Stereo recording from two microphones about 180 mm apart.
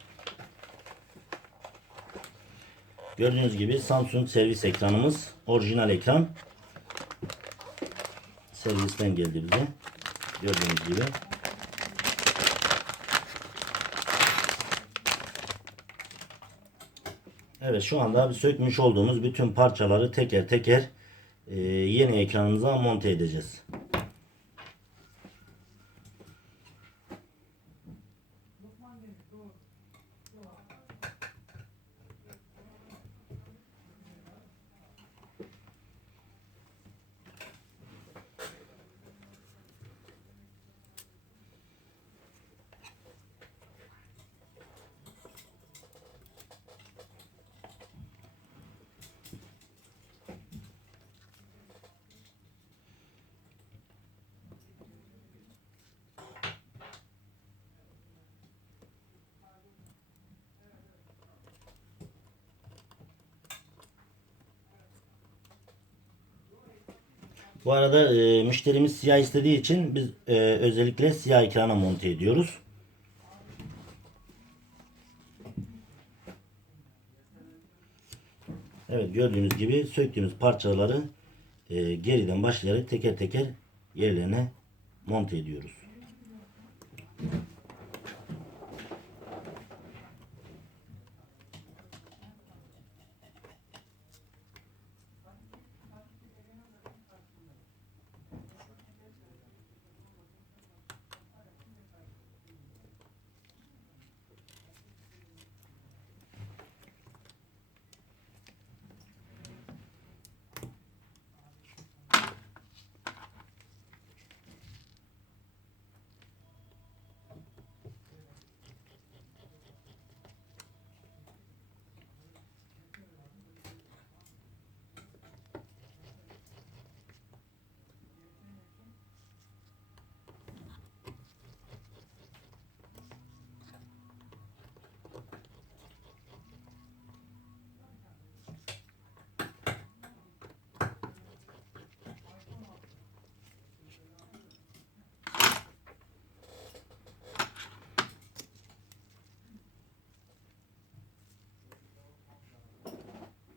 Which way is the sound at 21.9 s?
45° right (ahead or behind).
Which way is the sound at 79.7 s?
45° right (ahead or behind).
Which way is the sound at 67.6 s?
45° right (ahead or behind).